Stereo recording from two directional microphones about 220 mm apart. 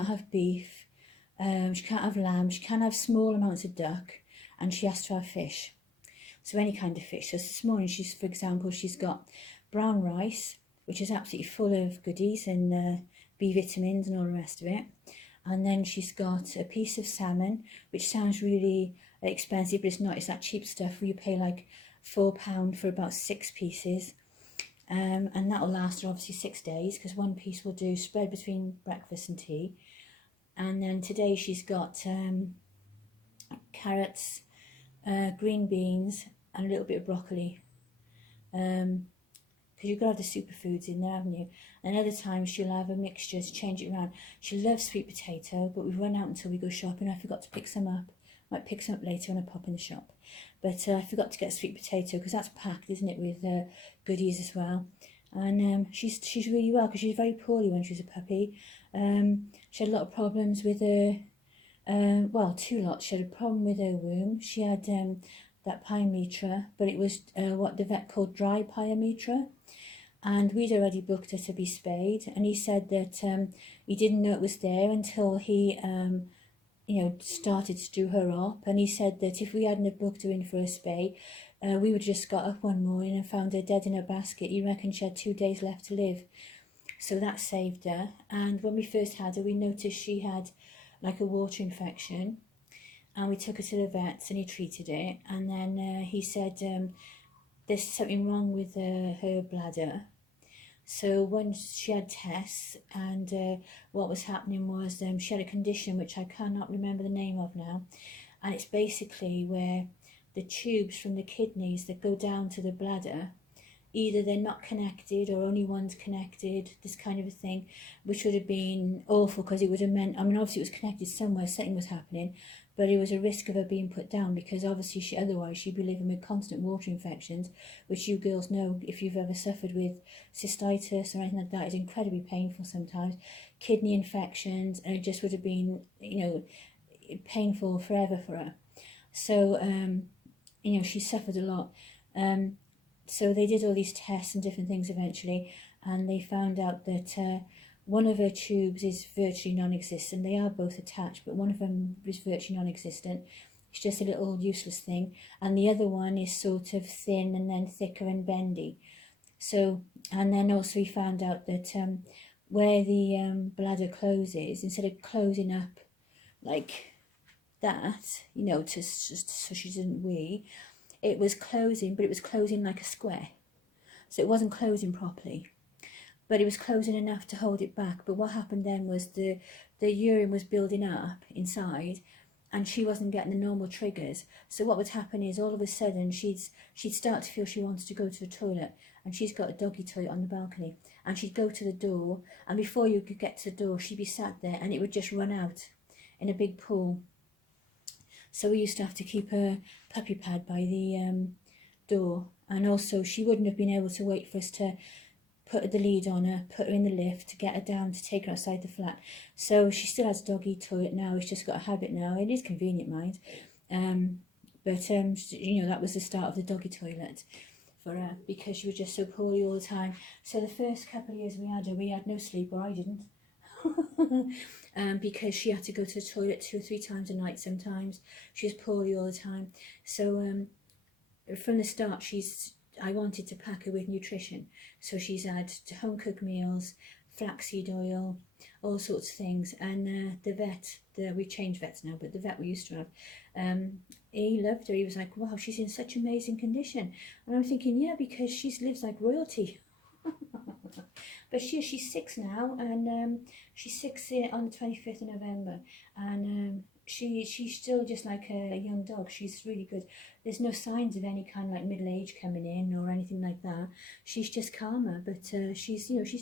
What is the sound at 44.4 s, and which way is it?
Speech, 40° left (ahead or behind).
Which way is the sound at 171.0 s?
40° left (ahead or behind).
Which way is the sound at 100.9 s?
40° left (ahead or behind).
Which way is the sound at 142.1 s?
25° left (ahead or behind).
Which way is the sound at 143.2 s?
25° left (ahead or behind).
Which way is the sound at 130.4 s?
25° left (ahead or behind).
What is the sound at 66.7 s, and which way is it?
Speech, 25° left (ahead or behind).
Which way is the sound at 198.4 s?
40° left (ahead or behind).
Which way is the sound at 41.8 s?
40° left (ahead or behind).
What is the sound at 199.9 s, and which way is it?
Speech, 30° left (ahead or behind).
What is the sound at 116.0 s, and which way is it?
A woman's voice, 40° left (ahead or behind).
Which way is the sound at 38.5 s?
40° left (ahead or behind).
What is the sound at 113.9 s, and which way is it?
A woman's voice, 40° left (ahead or behind).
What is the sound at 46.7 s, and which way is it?
Speech, 35° left (ahead or behind).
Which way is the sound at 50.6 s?
30° left (ahead or behind).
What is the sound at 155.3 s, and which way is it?
Speech, 25° left (ahead or behind).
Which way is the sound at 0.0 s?
25° left (ahead or behind).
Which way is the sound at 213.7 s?
25° left (ahead or behind).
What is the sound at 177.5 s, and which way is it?
Speech, 40° left (ahead or behind).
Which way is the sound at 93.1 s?
40° left (ahead or behind).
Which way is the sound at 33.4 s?
40° left (ahead or behind).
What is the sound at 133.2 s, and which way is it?
Speech, 25° left (ahead or behind).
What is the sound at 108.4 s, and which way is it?
Speech, 40° left (ahead or behind).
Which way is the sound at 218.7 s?
35° left (ahead or behind).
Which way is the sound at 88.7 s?
40° left (ahead or behind).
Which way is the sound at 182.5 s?
40° left (ahead or behind).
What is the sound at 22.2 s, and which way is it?
Speech, 30° left (ahead or behind).